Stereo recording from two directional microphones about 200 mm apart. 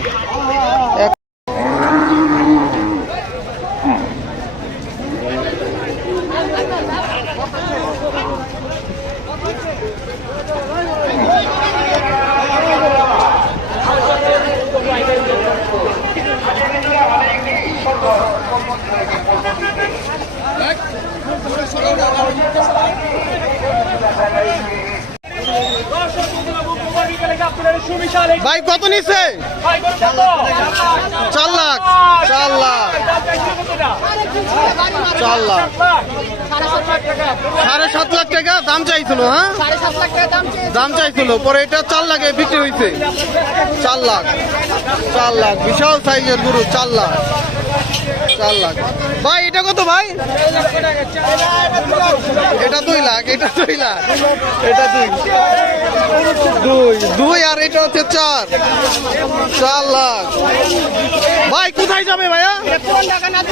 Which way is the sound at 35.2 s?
5° right (ahead or behind).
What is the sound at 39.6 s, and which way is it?
Speech, 20° left (ahead or behind).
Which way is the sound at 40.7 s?
5° right (ahead or behind).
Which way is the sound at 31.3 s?
Centre (ahead or behind).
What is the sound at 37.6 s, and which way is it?
A man's voice, 5° right (ahead or behind).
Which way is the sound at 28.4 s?
Centre (ahead or behind).